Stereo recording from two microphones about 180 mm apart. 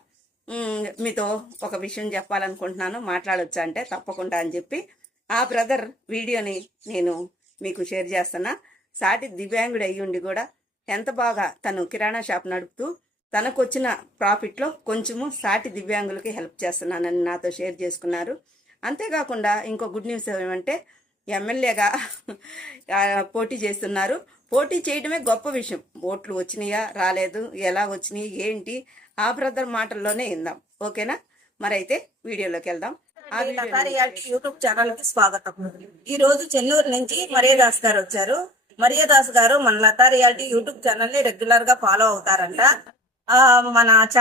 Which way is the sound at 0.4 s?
5° left (ahead or behind).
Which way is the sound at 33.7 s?
15° right (ahead or behind).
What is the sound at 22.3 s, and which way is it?
A woman's voice, 5° left (ahead or behind).